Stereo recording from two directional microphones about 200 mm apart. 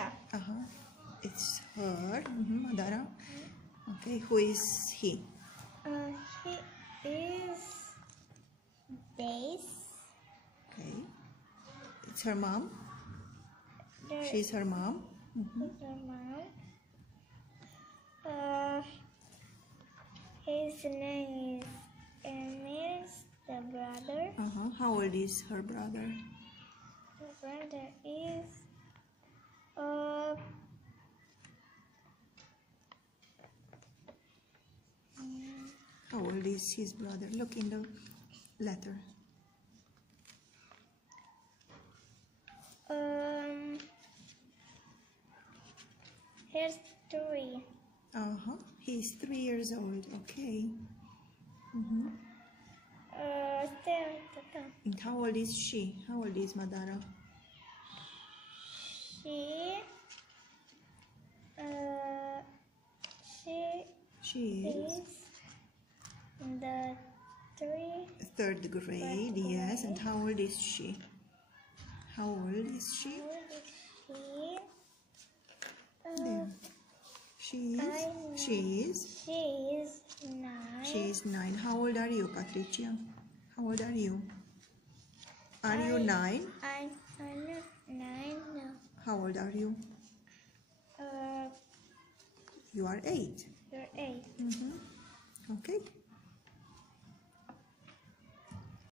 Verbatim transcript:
Uh-huh. It's her. Mm-hmm. Adara. Okay, who is he? Uh, he is Daisy. Okay. It's her mom. There She's her mom. Mm-hmm. She's her mom. Uh, his name is Emil, the brother. Uh-huh. How old is her brother? The brother is uh How old is his brother? Look in the letter. Um, he's three. Uh-huh. He's three years old. Okay. Mm-hmm. Uh, and how old is she? How old is Madara? She, uh, she, she is, is the three third grade. Yes. And how old is she? How old is she? How old is she? Uh, there. She is. She is. She is nine. She is nine. How old are you, Patricia? How old are you? Are I, you nine? I, I'm not nine. No. How old are you? Uh. You are eight. You're eight. Mm-hmm. Okay.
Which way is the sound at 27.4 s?
5° right (ahead or behind).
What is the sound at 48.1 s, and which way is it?
A woman's voice, 45° left (ahead or behind).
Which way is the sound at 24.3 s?
45° left (ahead or behind).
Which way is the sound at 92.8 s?
50° left (ahead or behind).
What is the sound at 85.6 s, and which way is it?
A woman's voice, 50° left (ahead or behind).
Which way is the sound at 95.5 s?
50° left (ahead or behind).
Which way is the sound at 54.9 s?
50° left (ahead or behind).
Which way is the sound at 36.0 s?
45° left (ahead or behind).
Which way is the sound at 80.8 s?
50° left (ahead or behind).